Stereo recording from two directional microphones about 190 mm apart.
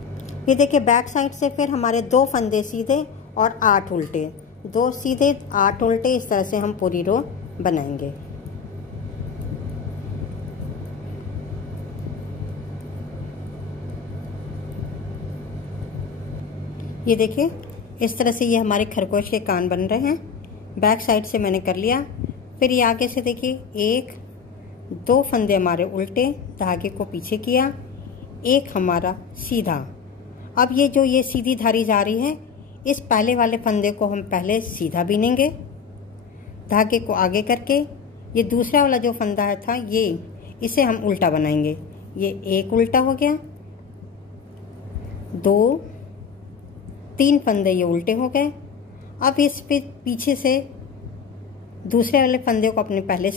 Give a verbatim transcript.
ये देखिए back side से फिर हमारे दो फंदे सीधे और आठ उल्टे, दो सीधे आठ उल्टे, इस तरह से हम पूरी रो बनाएंगे। ये देखिए इस तरह से ये हमारे खरगोश के कान बन रहे हैं। बैक साइड से मैंने कर लिया। फिर ये आगे से देखिए एक दो फंदे हमारे उल्टे, धागे को पीछे किया, एक हमारा सीधा। अब ये जो ये सीधी धारी जा रही है, इस पहले वाले फंदे को हम पहले सीधा बीनेंगे, धागे को आगे करके। ये दूसरा वाला जो फंदा था ये इसे हम उल्टा बनाएंगे। ये एक उल्टा हो गया, दो तीन फंदे ये उल्टे हो गए। अब इस पे पीछे से दूसरे वाले फंदे को अपने पहले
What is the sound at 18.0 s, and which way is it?
A woman's voice, 45° left (ahead or behind).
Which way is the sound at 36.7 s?
45° left (ahead or behind).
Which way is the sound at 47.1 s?
45° left (ahead or behind).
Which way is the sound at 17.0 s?
45° left (ahead or behind).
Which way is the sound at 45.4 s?
45° left (ahead or behind).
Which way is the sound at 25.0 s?
45° left (ahead or behind).